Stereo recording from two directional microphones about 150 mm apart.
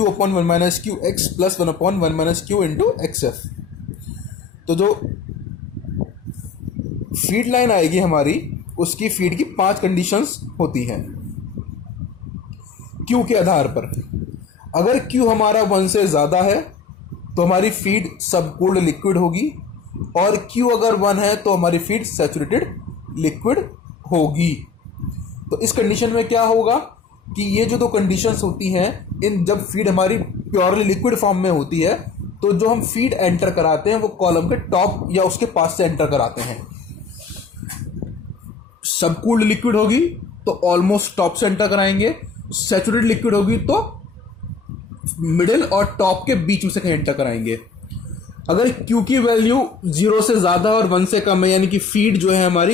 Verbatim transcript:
Upon one minus Q x plus one upon one minus Q into x F. तो जो feed line आएगी हमारी, उसकी feed की पांच कंडीशंस होती हैं क्यू के आधार पर। अगर क्यू हमारा वन से ज़्यादा है तो हमारी फीड सबकूल्ड लिक्विड होगी, और क्यू अगर वन है तो हमारी फीड सैचुरेटेड लिक्विड होगी। तो इस कंडीशन में क्या होगा कि ये जो दो कंडीशंस होती हैं, इन जब फीड हमारी प्योरली लिक्विड फॉर्म में होती है तो जो हम फीड एंटर कराते हैं वो कॉलम के टॉप या उसके पास से एंटर कराते हैं। सबकूल्ड लिक्विड होगी तो ऑलमोस्ट टॉप से एंटर कराएंगे, सैचुरेटेड लिक्विड होगी तो मिडिल और टॉप के बीच में से कहीं एंटर कराएंगे। अगर क्यू की वैल्यू जीरो से ज़्यादा और वन से कम है, यानी कि फीड जो है हमारी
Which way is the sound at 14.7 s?
50° left (ahead or behind).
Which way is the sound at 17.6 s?
45° left (ahead or behind).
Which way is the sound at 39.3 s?
20° left (ahead or behind).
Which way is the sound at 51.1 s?
45° left (ahead or behind).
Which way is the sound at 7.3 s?
55° left (ahead or behind).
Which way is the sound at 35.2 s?
45° left (ahead or behind).